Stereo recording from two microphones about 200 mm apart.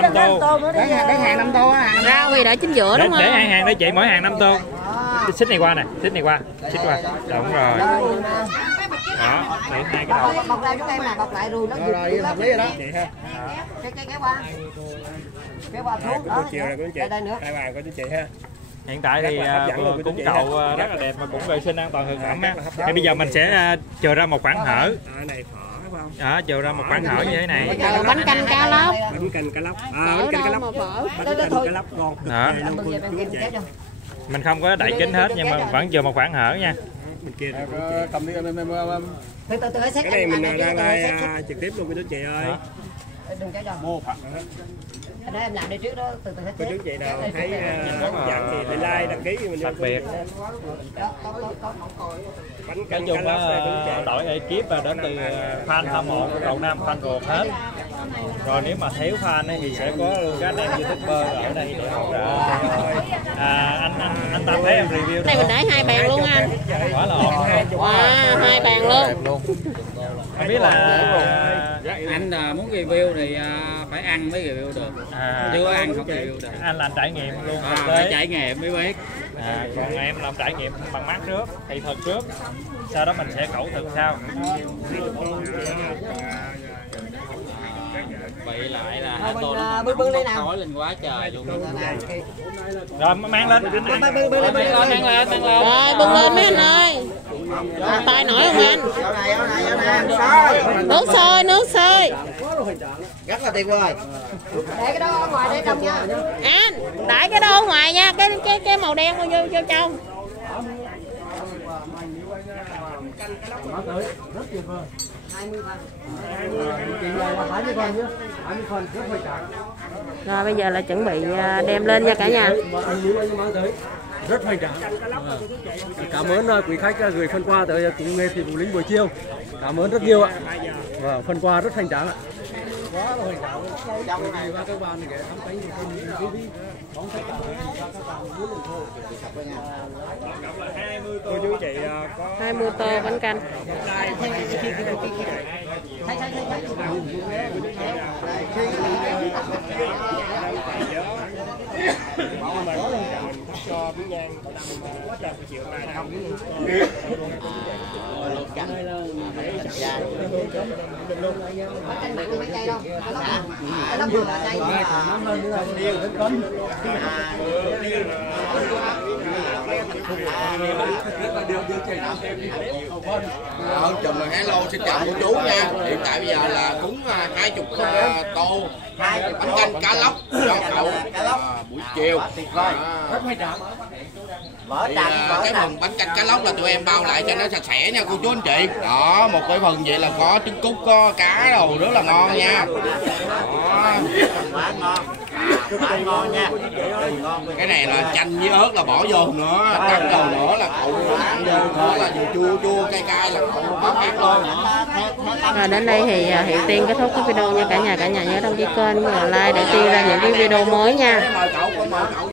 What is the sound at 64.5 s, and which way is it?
Speech, 50° left (ahead or behind).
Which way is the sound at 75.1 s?
40° left (ahead or behind).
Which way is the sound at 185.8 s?
55° left (ahead or behind).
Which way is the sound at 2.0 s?
15° right (ahead or behind).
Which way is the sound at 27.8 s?
15° right (ahead or behind).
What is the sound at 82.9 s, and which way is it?
Speech, 40° left (ahead or behind).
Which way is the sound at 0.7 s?
55° right (ahead or behind).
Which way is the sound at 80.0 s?
40° left (ahead or behind).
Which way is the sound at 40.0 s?
40° right (ahead or behind).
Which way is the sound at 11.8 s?
50° right (ahead or behind).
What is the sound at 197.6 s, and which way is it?
Speech, 45° left (ahead or behind).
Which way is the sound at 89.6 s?
25° right (ahead or behind).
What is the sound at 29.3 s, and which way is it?
Speech, 50° right (ahead or behind).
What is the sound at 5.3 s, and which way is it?
Speech, 40° left (ahead or behind).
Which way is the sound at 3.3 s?
45° left (ahead or behind).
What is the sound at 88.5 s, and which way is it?
Speech, 55° left (ahead or behind).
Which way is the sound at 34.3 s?
55° left (ahead or behind).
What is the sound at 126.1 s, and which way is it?
Speech, 60° left (ahead or behind).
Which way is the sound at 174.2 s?
55° left (ahead or behind).